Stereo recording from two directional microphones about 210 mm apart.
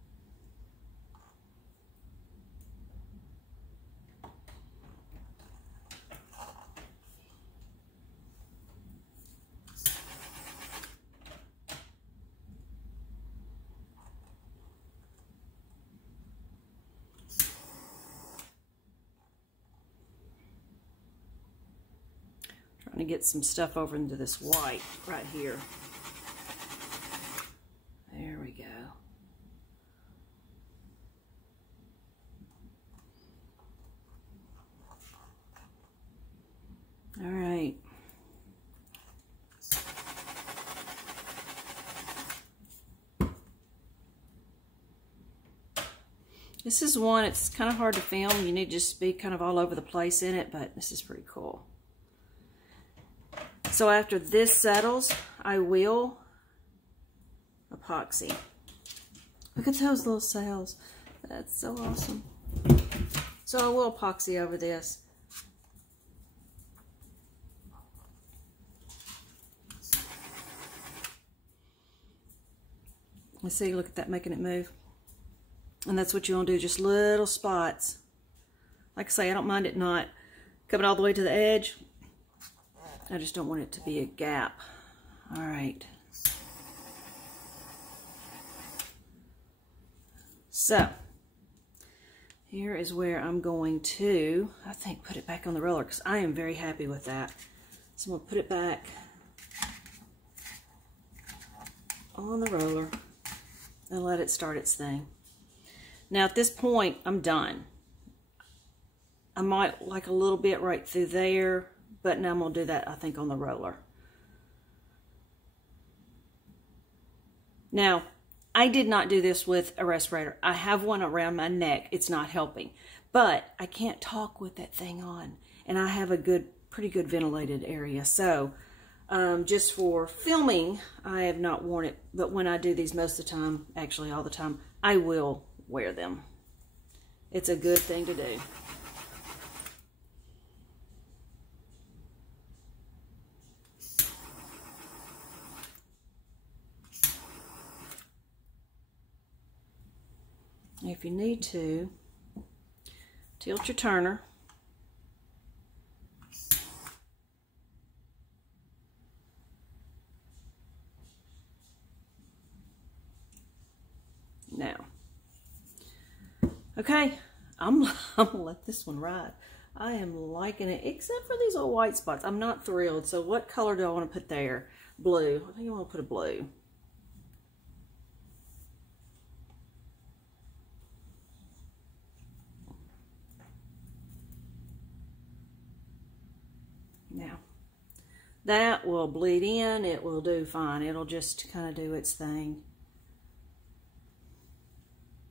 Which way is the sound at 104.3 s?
Centre (ahead or behind).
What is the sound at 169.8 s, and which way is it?
Speech, 30° left (ahead or behind).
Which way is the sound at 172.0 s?
5° left (ahead or behind).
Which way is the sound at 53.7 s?
5° left (ahead or behind).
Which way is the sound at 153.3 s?
Centre (ahead or behind).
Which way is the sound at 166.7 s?
10° right (ahead or behind).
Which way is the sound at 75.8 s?
Centre (ahead or behind).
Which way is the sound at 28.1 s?
10° left (ahead or behind).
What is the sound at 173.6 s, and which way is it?
Speech, 5° right (ahead or behind).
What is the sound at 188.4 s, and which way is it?
Speech, 5° right (ahead or behind).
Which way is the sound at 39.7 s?
Centre (ahead or behind).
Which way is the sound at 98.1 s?
20° right (ahead or behind).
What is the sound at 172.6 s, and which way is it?
Speech, 15° right (ahead or behind).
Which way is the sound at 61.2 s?
10° left (ahead or behind).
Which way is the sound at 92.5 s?
5° left (ahead or behind).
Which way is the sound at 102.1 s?
25° right (ahead or behind).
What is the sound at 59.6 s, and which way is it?
Speech, 15° left (ahead or behind).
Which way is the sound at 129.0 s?
15° right (ahead or behind).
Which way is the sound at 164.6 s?
5° right (ahead or behind).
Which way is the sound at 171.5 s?
15° left (ahead or behind).